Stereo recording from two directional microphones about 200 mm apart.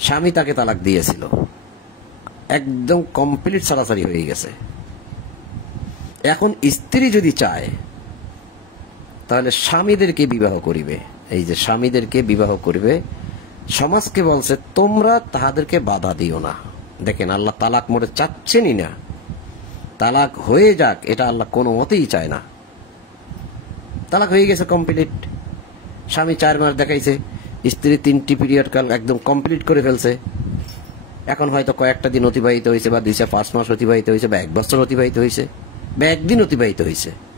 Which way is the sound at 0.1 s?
50° left (ahead or behind).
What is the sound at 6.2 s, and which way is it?
Speech, 50° left (ahead or behind).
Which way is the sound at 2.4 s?
50° left (ahead or behind).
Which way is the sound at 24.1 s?
50° left (ahead or behind).